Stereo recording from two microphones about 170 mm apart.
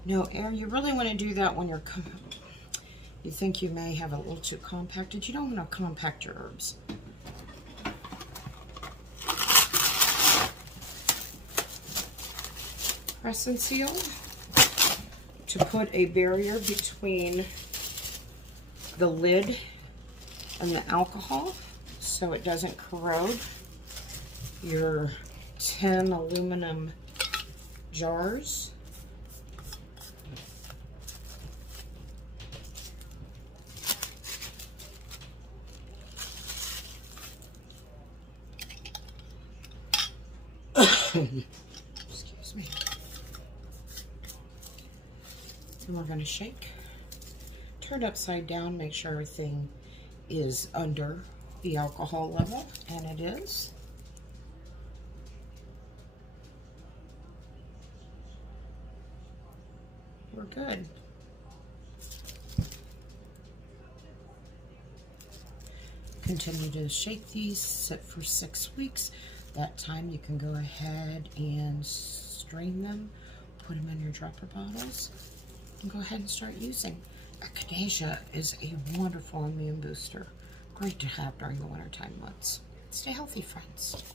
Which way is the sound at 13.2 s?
40° left (ahead or behind).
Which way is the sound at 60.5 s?
35° left (ahead or behind).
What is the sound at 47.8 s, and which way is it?
A woman's voice, 35° left (ahead or behind).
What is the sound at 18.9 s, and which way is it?
Speech, 30° left (ahead or behind).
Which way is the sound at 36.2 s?
10° right (ahead or behind).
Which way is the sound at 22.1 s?
30° left (ahead or behind).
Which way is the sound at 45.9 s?
40° left (ahead or behind).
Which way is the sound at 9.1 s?
10° left (ahead or behind).